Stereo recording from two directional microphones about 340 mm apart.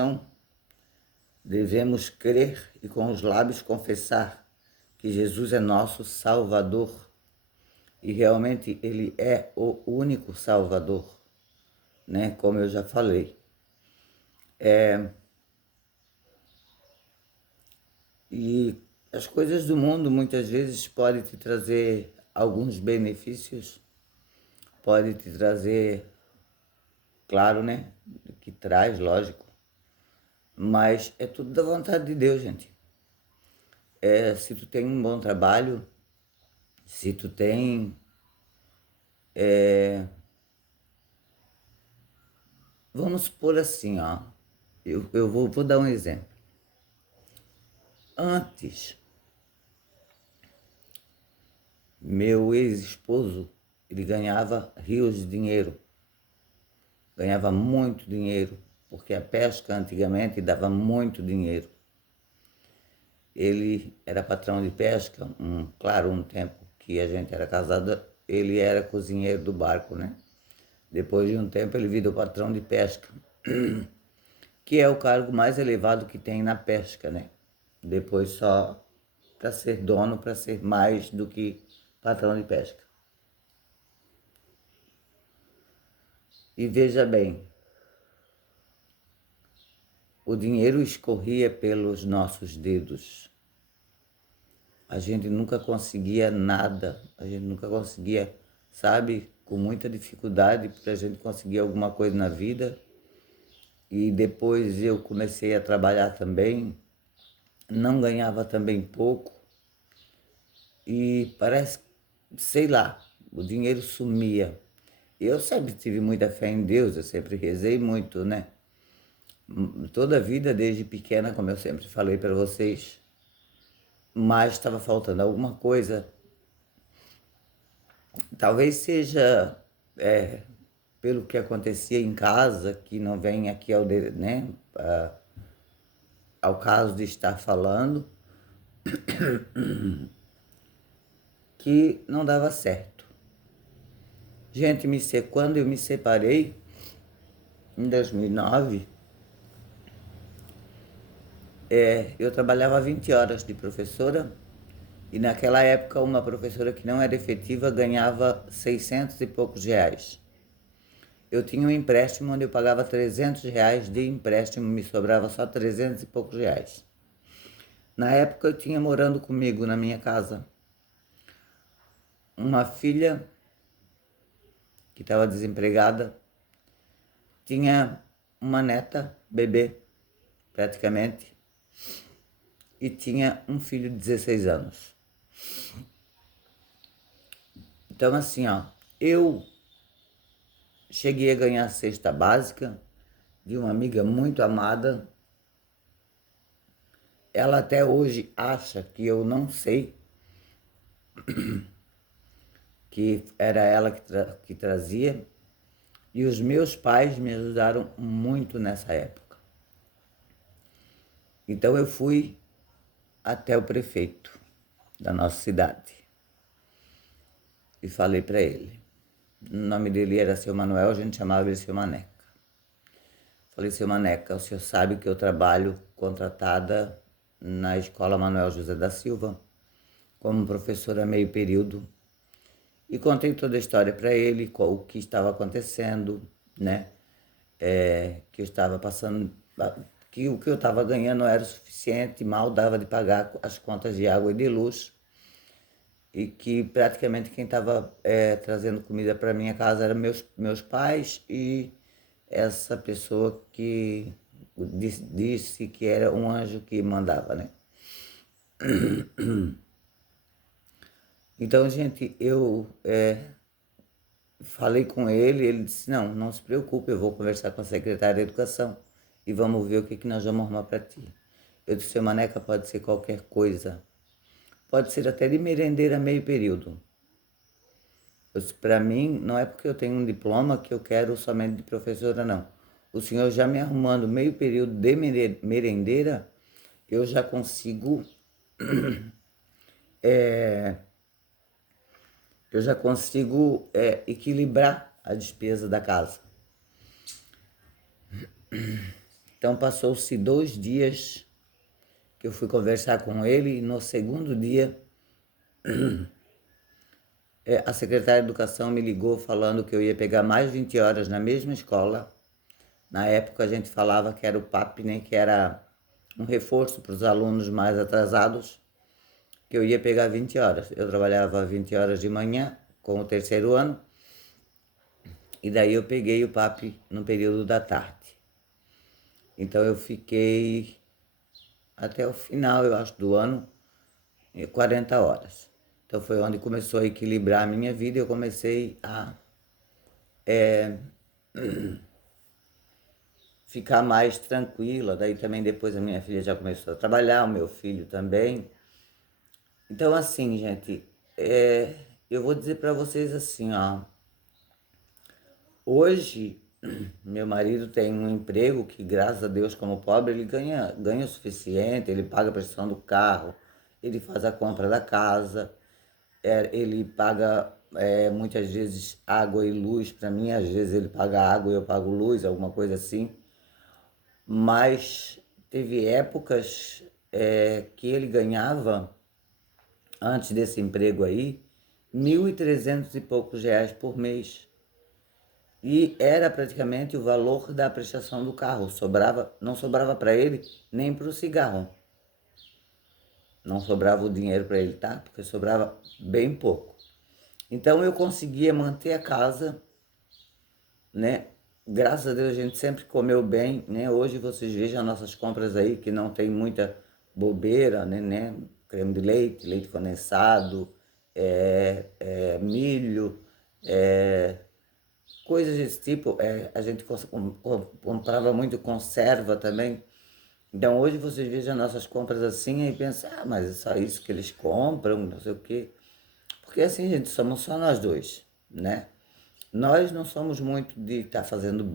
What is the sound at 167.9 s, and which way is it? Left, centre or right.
Speech, right.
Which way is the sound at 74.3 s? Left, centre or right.
Right.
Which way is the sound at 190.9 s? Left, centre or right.
Right.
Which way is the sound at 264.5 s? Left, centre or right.
Right.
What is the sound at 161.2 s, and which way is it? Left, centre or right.
Speech, right.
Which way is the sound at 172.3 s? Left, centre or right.
Right.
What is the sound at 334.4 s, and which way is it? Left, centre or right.
Speech, right.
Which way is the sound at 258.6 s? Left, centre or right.
Right.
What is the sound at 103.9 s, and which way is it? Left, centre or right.
Speech, right.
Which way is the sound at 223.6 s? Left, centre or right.
Right.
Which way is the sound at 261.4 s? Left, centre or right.
Right.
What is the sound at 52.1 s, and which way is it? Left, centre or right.
Speech, right.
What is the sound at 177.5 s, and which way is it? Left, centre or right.
Speech, right.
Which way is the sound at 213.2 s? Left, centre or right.
Right.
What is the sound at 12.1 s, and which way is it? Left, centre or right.
Speech, right.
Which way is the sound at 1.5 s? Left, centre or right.
Right.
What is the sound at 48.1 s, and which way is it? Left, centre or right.
Speech, right.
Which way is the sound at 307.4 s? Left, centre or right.
Right.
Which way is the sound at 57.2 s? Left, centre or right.
Right.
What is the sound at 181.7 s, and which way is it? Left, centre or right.
Sneeze, right.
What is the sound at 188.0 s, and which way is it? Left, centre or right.
Speech, right.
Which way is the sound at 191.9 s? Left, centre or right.
Right.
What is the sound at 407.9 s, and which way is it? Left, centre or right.
Speech, right.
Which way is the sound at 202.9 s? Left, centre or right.
Right.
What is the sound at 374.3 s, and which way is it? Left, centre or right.
Speech, right.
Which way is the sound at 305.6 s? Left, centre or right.
Right.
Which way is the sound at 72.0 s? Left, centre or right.
Right.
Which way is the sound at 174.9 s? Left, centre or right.
Right.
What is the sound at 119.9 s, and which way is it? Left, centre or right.
Speech, right.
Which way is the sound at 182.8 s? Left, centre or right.
Right.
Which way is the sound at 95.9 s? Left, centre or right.
Right.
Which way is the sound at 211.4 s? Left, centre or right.
Right.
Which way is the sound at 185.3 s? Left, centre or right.
Right.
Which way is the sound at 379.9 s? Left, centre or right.
Right.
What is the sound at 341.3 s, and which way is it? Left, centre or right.
Throat clearing, right.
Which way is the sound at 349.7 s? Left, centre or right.
Right.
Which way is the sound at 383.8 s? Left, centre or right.
Right.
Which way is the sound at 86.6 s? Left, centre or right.
Right.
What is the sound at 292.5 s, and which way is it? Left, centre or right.
Speech, right.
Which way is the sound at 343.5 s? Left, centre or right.
Right.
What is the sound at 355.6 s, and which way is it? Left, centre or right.
Speech, right.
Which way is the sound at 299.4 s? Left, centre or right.
Right.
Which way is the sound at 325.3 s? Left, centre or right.
Right.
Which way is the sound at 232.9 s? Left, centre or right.
Right.